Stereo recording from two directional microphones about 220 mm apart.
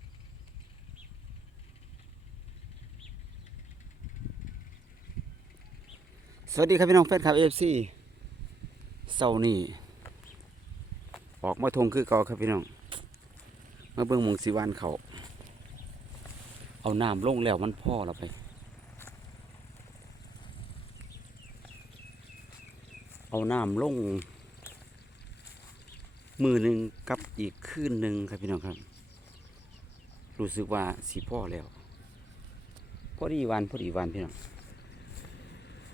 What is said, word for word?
สวัสดีครับพี่น้องแฟนคลับ เอ เอฟ ซี เสาร์นี้ออกมาทงคือเก่าครับพี่น้องมาเบิ่งหมุงสีวานเขาเอาน้ำลงแล้วมันพ่อเราไปเอาน้ำลงมือหนึ่งกับอีกคืนหนึ่งครับพี่น้องครับรู้สึกว่าสีพ่อแล้วพอดีวันพอดีวันพี่น้อง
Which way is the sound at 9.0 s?
20° right (ahead or behind).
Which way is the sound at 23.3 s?
10° left (ahead or behind).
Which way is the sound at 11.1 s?
10° right (ahead or behind).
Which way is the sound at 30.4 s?
5° right (ahead or behind).